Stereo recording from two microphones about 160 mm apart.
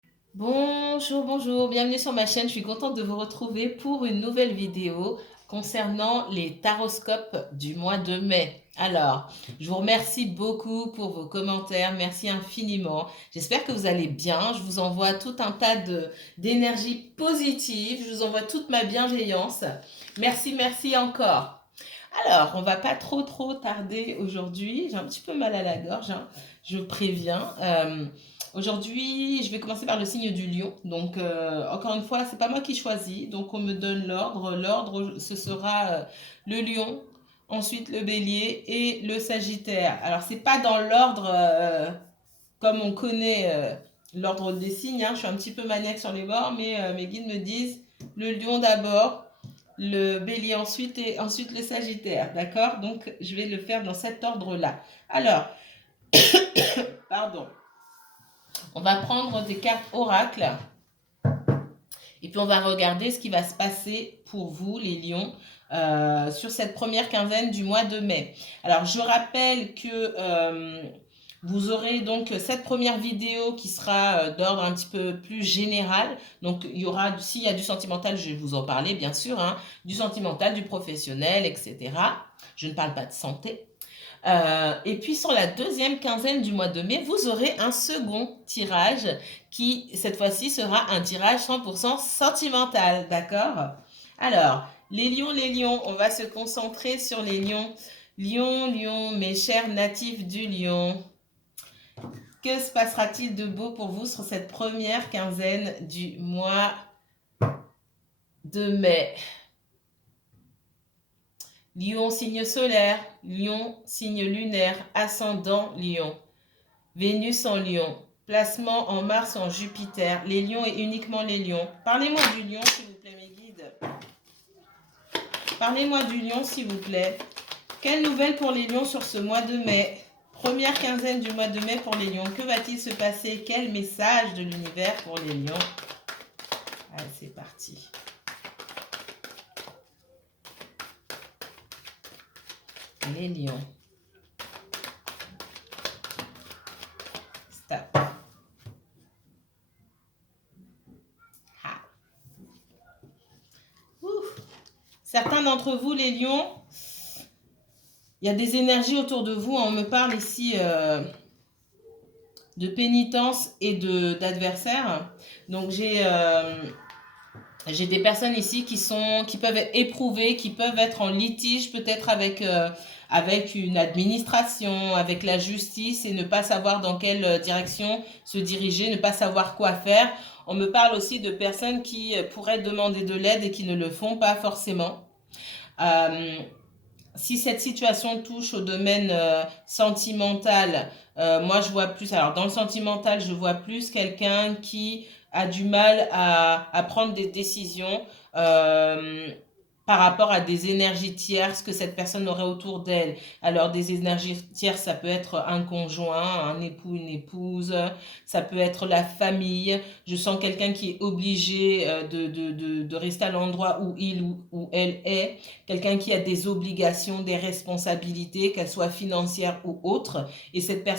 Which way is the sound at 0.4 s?
45° left (ahead or behind).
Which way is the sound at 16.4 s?
55° left (ahead or behind).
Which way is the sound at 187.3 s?
35° left (ahead or behind).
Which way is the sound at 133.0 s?
40° left (ahead or behind).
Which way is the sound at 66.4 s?
40° left (ahead or behind).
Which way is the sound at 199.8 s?
40° left (ahead or behind).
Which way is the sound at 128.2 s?
40° left (ahead or behind).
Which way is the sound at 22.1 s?
45° left (ahead or behind).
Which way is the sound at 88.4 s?
40° left (ahead or behind).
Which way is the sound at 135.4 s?
15° left (ahead or behind).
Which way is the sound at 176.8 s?
40° left (ahead or behind).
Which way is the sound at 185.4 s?
35° left (ahead or behind).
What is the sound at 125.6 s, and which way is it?
Speech, 45° left (ahead or behind).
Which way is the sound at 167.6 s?
40° left (ahead or behind).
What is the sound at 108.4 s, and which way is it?
Speech, 45° left (ahead or behind).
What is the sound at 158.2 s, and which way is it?
Speech, 40° left (ahead or behind).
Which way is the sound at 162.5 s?
40° left (ahead or behind).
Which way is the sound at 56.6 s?
40° left (ahead or behind).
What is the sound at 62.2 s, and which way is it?
Speech, 45° left (ahead or behind).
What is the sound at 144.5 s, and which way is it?
Typewriter, 15° left (ahead or behind).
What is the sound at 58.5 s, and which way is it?
Speech, 35° left (ahead or behind).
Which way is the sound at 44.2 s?
45° left (ahead or behind).